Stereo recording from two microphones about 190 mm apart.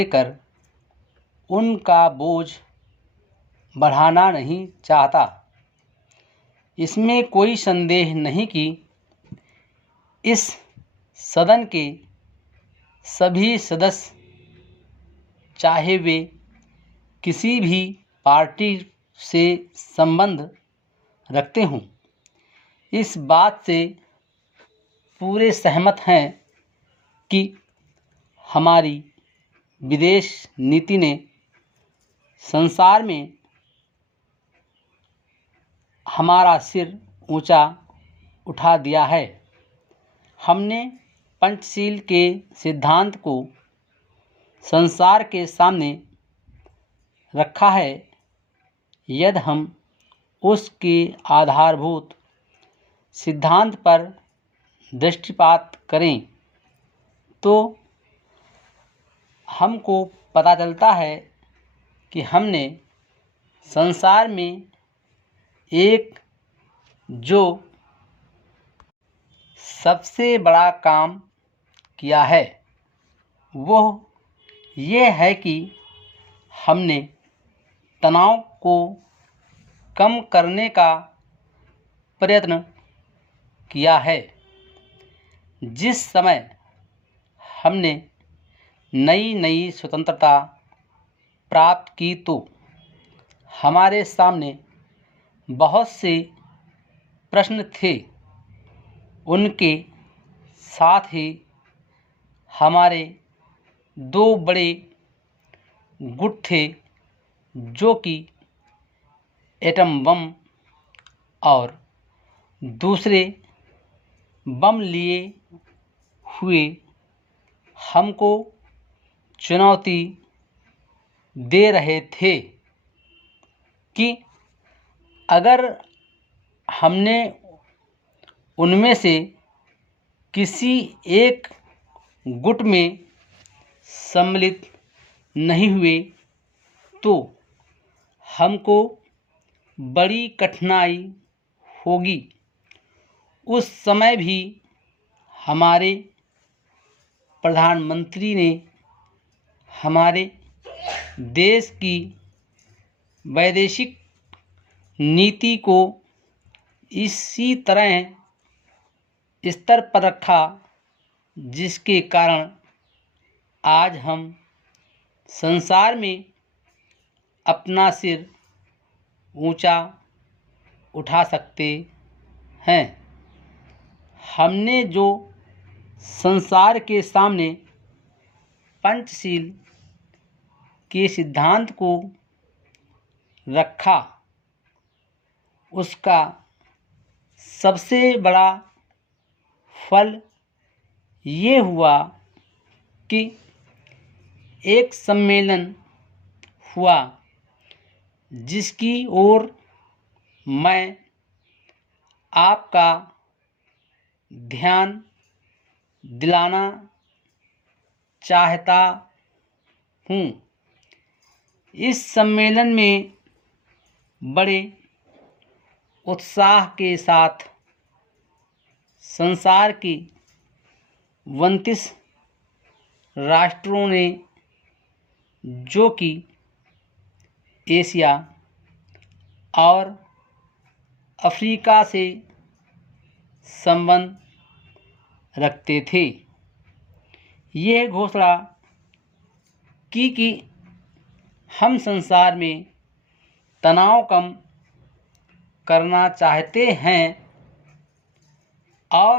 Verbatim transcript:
लेकर उनका बोझ बढ़ाना नहीं चाहता। इसमें कोई संदेह नहीं कि इस सदन के सभी सदस्य, चाहे वे किसी भी पार्टी से संबंध रखते हों, इस बात से पूरे सहमत हैं कि हमारी विदेश नीति ने संसार में हमारा सिर ऊंचा उठा दिया है। हमने पंचशील के सिद्धांत को संसार के सामने रखा है। यदि हम उसके आधारभूत सिद्धांत पर दृष्टिपात करें तो हमको पता चलता है कि हमने संसार में एक जो सबसे बड़ा काम किया है वह ये है कि हमने तनाव को कम करने का प्रयत्न किया है। जिस समय हमने नई नई स्वतंत्रता प्राप्त की तो हमारे सामने बहुत से प्रश्न थे। उनके साथ ही हमारे दो बड़े गुट थे जो कि एटम बम और दूसरे बम लिए हुए हमको चुनौती दे रहे थे कि अगर हमने उनमें से किसी एक गुट में सम्मिलित नहीं हुए तो हमको बड़ी कठिनाई होगी। उस समय भी हमारे प्रधानमंत्री ने हमारे देश की वैदेशिक नीति को इसी तरह स्तर पर रखा जिसके कारण आज हम संसार में अपना सिर ऊंचा उठा सकते हैं। हमने जो संसार के सामने पंचशील के सिद्धांत को रखा उसका सबसे बड़ा फल ये हुआ कि एक सम्मेलन हुआ जिसकी ओर मैं आपका ध्यान दिलाना चाहता हूँ। इस सम्मेलन में बड़े उत्साह के साथ संसार के उनतीस राष्ट्रों ने जो कि एशिया और अफ्रीका से संबंध रखते थे, यह घोषणा की कि हम संसार में तनाव कम करना चाहते हैं और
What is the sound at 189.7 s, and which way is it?
Speech, 35° left (ahead or behind).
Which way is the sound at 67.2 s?
30° left (ahead or behind).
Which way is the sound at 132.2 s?
35° left (ahead or behind).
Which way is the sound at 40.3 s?
25° left (ahead or behind).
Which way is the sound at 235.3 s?
35° left (ahead or behind).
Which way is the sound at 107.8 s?
30° left (ahead or behind).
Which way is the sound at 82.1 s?
30° left (ahead or behind).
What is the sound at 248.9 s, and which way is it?
Speech, 40° left (ahead or behind).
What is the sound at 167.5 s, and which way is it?
Speech, 35° left (ahead or behind).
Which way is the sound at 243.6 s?
35° left (ahead or behind).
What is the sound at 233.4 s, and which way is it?
Speech, 40° left (ahead or behind).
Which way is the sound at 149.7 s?
40° left (ahead or behind).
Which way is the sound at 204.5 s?
40° left (ahead or behind).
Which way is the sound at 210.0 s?
40° left (ahead or behind).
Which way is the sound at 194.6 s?
40° left (ahead or behind).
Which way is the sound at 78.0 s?
30° left (ahead or behind).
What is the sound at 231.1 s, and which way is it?
Speech, 40° left (ahead or behind).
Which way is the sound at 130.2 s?
30° left (ahead or behind).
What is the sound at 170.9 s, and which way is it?
Speech, 40° left (ahead or behind).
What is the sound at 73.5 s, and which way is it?
Speech, 30° left (ahead or behind).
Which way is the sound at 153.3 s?
40° left (ahead or behind).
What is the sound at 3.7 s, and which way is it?
A man's voice, 30° left (ahead or behind).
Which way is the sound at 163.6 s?
40° left (ahead or behind).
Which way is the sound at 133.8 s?
40° left (ahead or behind).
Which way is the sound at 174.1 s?
35° left (ahead or behind).